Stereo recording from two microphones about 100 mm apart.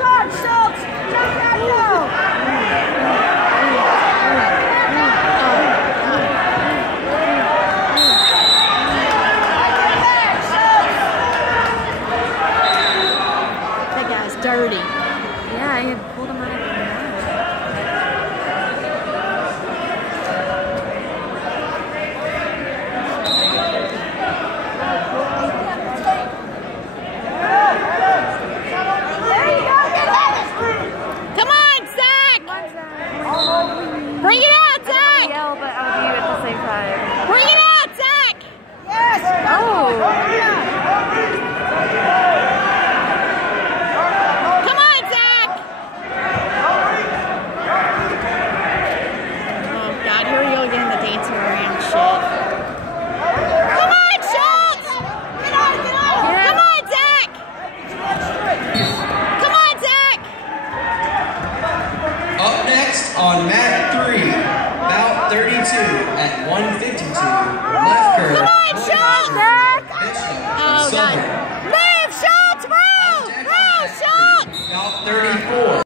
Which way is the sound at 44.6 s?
60° left (ahead or behind).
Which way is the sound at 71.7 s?
90° left.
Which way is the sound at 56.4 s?
70° left (ahead or behind).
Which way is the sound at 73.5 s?
90° left.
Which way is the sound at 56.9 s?
65° left (ahead or behind).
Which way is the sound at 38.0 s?
65° left (ahead or behind).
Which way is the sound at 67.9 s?
70° left (ahead or behind).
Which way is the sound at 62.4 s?
50° left (ahead or behind).